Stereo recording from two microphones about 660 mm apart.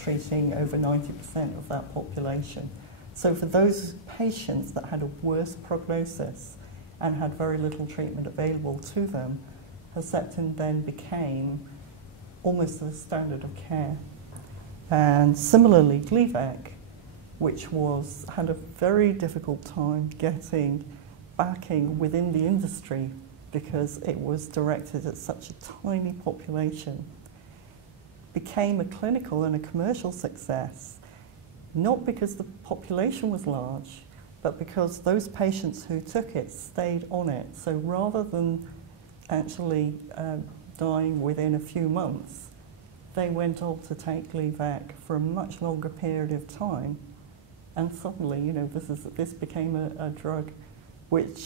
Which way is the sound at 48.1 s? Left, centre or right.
Right.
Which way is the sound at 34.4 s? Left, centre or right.
Right.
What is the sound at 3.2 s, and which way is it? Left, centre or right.
A woman's voice, right.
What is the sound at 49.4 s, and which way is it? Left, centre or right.
Speech, right.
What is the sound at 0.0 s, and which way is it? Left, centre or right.
A woman's voice, right.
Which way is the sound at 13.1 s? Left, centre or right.
Right.